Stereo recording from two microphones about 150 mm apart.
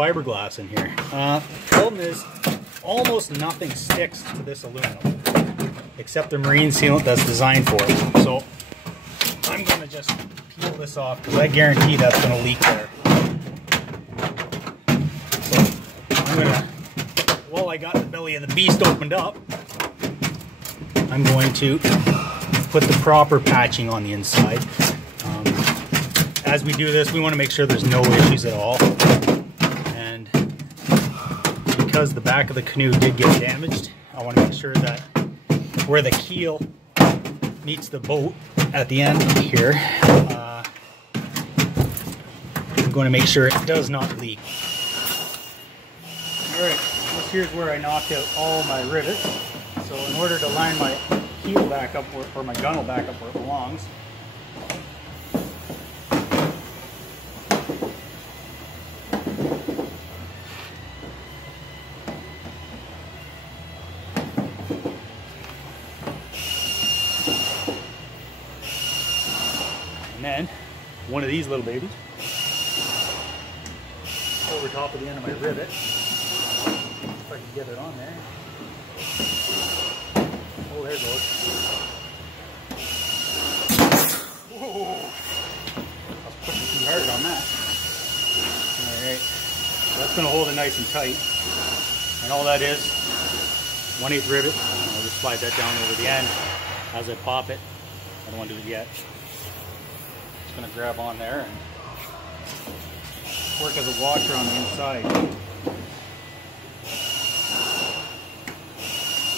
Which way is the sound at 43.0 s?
Centre (ahead or behind).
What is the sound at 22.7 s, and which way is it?
Speech, 15° right (ahead or behind).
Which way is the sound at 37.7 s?
20° right (ahead or behind).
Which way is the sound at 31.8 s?
15° right (ahead or behind).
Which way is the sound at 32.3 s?
15° right (ahead or behind).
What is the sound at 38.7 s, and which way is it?
Speech, 10° right (ahead or behind).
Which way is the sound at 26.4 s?
15° right (ahead or behind).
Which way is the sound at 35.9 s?
10° right (ahead or behind).